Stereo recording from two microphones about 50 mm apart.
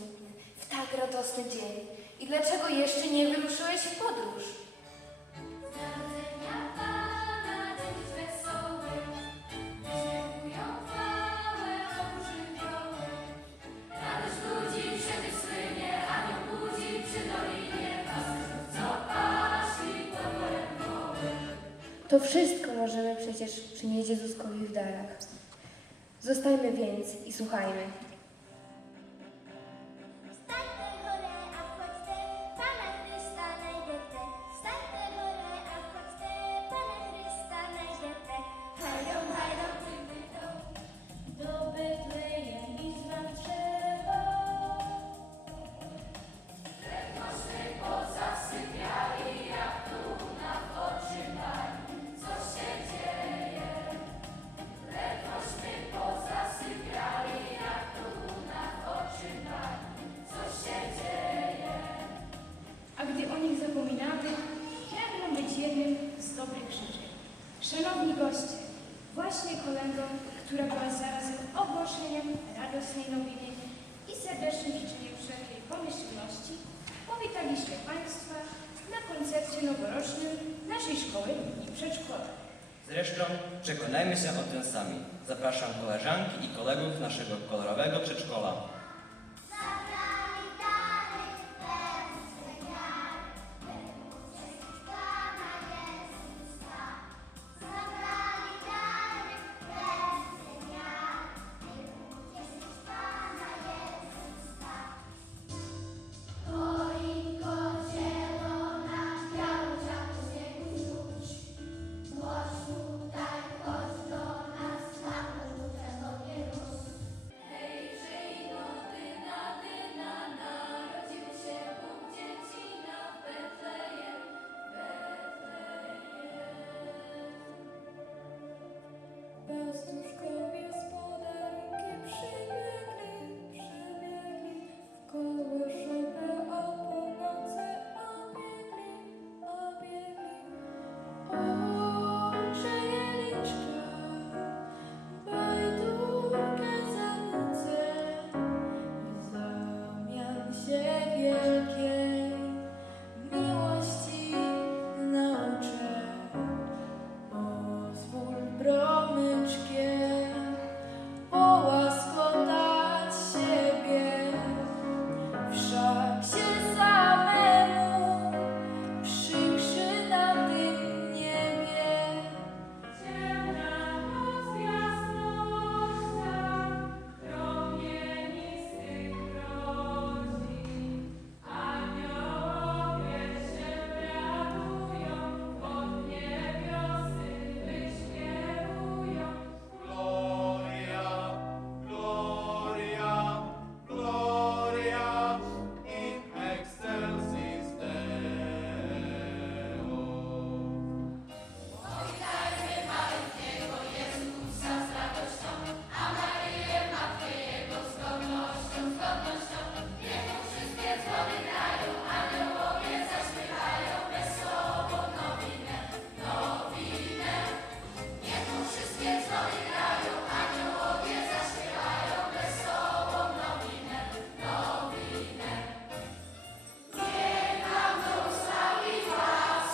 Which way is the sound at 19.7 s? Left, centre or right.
Centre.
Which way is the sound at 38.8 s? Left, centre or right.
Right.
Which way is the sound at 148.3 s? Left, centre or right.
Centre.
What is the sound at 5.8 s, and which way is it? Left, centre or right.
Music, centre.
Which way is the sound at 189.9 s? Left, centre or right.
Centre.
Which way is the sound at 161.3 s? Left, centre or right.
Left.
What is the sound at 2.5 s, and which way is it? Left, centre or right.
A woman's voice, left.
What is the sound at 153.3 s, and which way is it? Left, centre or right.
Music, left.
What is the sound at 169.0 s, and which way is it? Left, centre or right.
Music, left.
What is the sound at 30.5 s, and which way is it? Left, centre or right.
Music, right.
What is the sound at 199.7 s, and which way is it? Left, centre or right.
Chant, centre.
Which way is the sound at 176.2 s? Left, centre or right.
Centre.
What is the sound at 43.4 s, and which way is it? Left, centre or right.
Music, left.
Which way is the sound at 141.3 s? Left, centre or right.
Left.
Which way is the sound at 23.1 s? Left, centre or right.
Right.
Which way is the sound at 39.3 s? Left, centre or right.
Right.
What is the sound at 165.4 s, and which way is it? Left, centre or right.
Music, left.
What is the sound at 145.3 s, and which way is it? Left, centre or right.
Music, left.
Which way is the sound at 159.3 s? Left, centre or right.
Left.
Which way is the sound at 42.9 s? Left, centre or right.
Right.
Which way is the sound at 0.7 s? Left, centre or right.
Left.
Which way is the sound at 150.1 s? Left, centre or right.
Left.